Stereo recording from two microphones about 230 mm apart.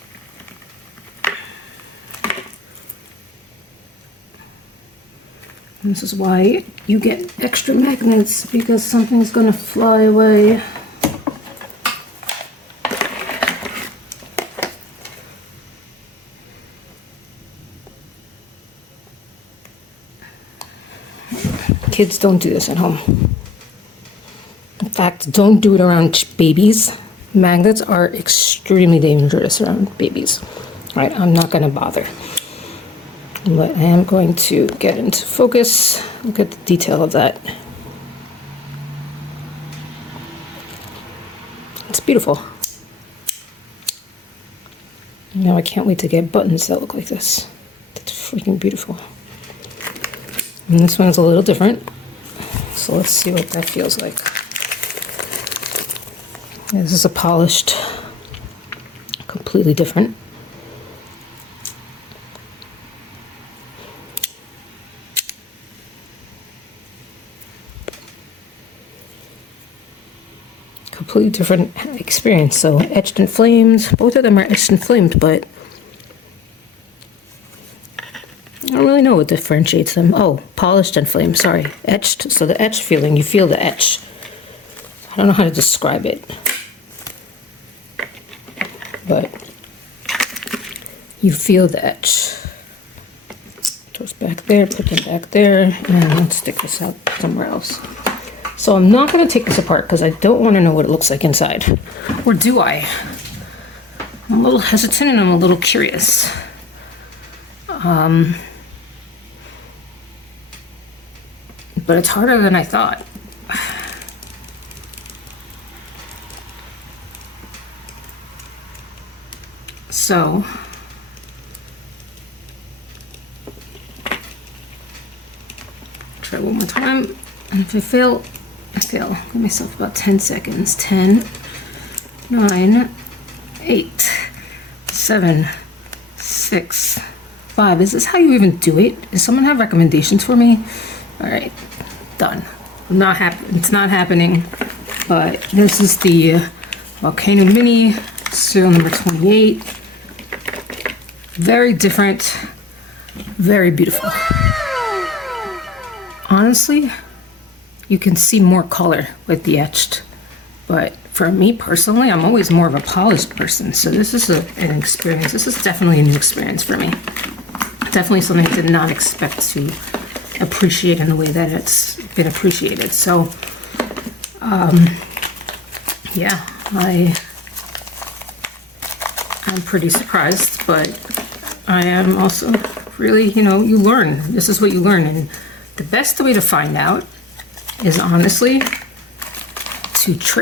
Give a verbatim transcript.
And this is why you get extra magnets, because something's going to fly away. Kids, don't do this at home. In fact, don't do it around babies. Magnets are extremely dangerous around babies. All right, I'm not going to bother. But I am going to get into focus. Look at the detail of that. It's beautiful. Now I can't wait to get buttons that look like this. That's freaking beautiful. And this one is a little different. So let's see what that feels like. This is a polished, completely different. Completely different experience. So etched and flamed. Both of them are etched and flamed, but I don't really know what differentiates them. Oh, polished and flamed, sorry. Etched, so the etch feeling, you feel the etch. I don't know how to describe it. But you feel the etch. Put those back there, put them back there, and let's stick this out somewhere else. So I'm not going to take this apart because I don't want to know what it looks like inside. Or do I? I'm a little hesitant and I'm a little curious. Um... But it's harder than I thought. So, try one more time. And if I fail, I fail. Give myself about ten seconds. ten, nine, eight, seven, six, five. Is this how you even do it? Does someone have recommendations for me? All right, done. I'm not happy. It's not happening. But this is the Volcano Mini, serial number twenty-eight. Very different, very beautiful. Honestly, you can see more color with the etched. But for me personally, I'm always more of a polished person. So this is a, an experience. This is definitely a new experience for me. Definitely something I did not expect to appreciate in the way that it's been appreciated. So, um, yeah, I, I'm pretty surprised, but I am also really, you know, you learn. This is what you learn. And the best way to find out is honestly to trade.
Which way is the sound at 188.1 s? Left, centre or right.
Left.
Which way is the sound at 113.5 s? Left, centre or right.
Left.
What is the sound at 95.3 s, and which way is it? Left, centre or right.
Speech, left.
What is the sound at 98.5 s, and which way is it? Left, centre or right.
Speech, left.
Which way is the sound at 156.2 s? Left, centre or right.
Left.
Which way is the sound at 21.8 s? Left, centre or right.
Left.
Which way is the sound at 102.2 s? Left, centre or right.
Left.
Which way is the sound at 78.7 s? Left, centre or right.
Left.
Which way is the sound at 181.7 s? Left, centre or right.
Left.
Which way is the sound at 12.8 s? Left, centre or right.
Centre.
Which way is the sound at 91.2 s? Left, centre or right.
Left.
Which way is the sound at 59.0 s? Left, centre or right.
Left.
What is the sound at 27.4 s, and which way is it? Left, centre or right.
Speech, left.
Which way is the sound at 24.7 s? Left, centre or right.
Left.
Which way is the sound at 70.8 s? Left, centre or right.
Left.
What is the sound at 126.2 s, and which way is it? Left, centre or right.
Speech, left.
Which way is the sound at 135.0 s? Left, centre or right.
Left.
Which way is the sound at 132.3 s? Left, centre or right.
Left.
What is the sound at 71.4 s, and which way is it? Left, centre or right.
Speech, left.